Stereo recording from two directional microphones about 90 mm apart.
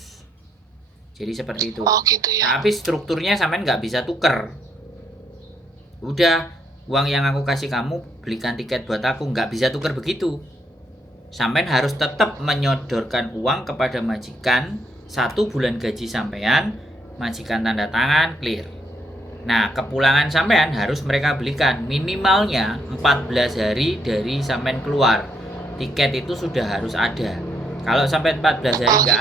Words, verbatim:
Jadi seperti itu. Oh, gitu ya. Tapi strukturnya sampean nggak bisa tuker. Udah, uang yang aku kasih kamu belikan tiket buat aku, nggak bisa tuker begitu. Sampean harus tetap menyodorkan uang kepada majikan satu bulan gaji sampean, majikan tanda tangan, clear. Nah, kepulangan sampean harus mereka belikan minimalnya empat belas hari dari sampean keluar. Tiket itu sudah harus ada. Kalau sampai empat belas hari nggak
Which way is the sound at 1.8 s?
40° right (ahead or behind).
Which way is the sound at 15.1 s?
Centre (ahead or behind).